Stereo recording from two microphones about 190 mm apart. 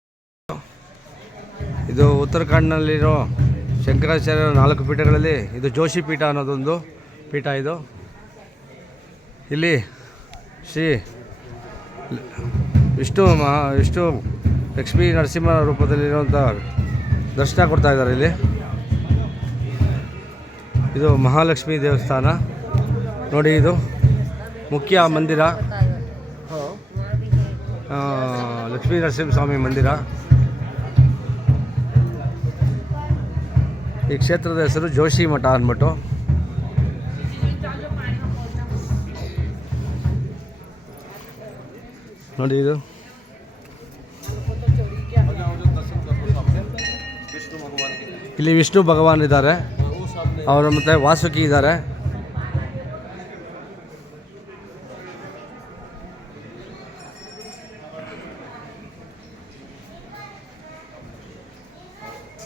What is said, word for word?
ಇದು ಉತ್ತರಾಖಂಡ್ನಲ್ಲಿರೋ ಶಂಕರಾಚಾರ್ಯ ನಾಲ್ಕು ಪೀಠಗಳಲ್ಲಿ ಇದು ಜೋಶಿ ಪೀಠ ಅನ್ನೋದೊಂದು ಪೀಠ. ಇದು ಇಲ್ಲಿ ಶ್ರೀ ವಿಷ್ಣು ಮಹಾ ವಿಷ್ಣು ಲಕ್ಷ್ಮೀ ನರಸಿಂಹ ರೂಪದಲ್ಲಿರುವಂಥ ದರ್ಶನ ಕೊಡ್ತಾ ಇದ್ದಾರೆ. ಇಲ್ಲಿ ಇದು ಮಹಾಲಕ್ಷ್ಮಿ ದೇವಸ್ಥಾನ ನೋಡಿ. ಇದು ಮುಖ್ಯ ಮಂದಿರ, ಲಕ್ಷ್ಮೀ ನರಸಿಂಹ ಸ್ವಾಮಿ ಮಂದಿರ. ಈ ಕ್ಷೇತ್ರದ ಹೆಸರು ಜೋಶಿ ಮಠ ಅಂದ್ಬಿಟ್ಟು. ನೋಡಿ ಇದು ಇಲ್ಲಿ ವಿಷ್ಣು ಭಗವಾನ್ ಇದ್ದಾರೆ, ಅವರು ಮತ್ತು ವಾಸುಕಿ ಇದ್ದಾರೆ.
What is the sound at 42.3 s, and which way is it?
Speech, 30° left (ahead or behind).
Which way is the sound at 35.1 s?
20° left (ahead or behind).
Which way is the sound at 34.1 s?
25° left (ahead or behind).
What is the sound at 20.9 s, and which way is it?
A man's voice, 15° left (ahead or behind).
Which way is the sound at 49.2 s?
20° left (ahead or behind).